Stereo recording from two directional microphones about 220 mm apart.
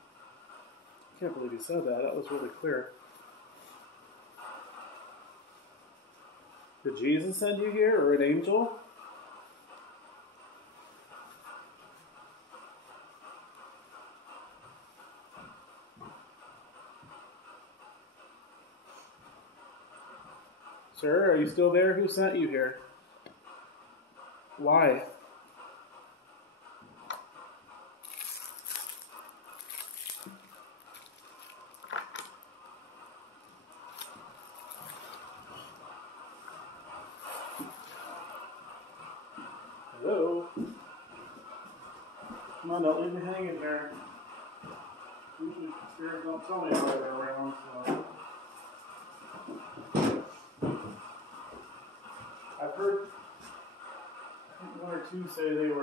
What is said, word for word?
I can't believe you said that. That was really clear. Did Jesus send you here, or an angel? Sir, are you still there? Who sent you here? Why? Hello? Come on, don't leave me hanging here. Usually spirits don't tell me how they're around, so... I've heard one or two say they were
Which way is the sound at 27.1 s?
55° left (ahead or behind).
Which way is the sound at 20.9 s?
55° left (ahead or behind).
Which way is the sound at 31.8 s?
60° left (ahead or behind).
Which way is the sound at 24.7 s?
50° left (ahead or behind).